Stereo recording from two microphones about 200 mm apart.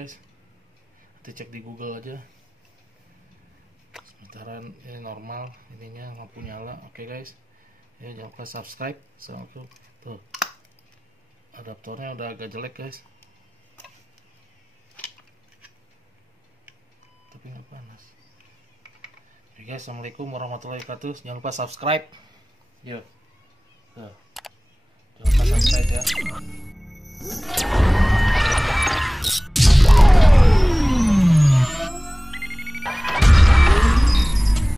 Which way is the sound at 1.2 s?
45° right (ahead or behind).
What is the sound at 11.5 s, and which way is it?
Speech, 40° right (ahead or behind).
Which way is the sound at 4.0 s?
45° right (ahead or behind).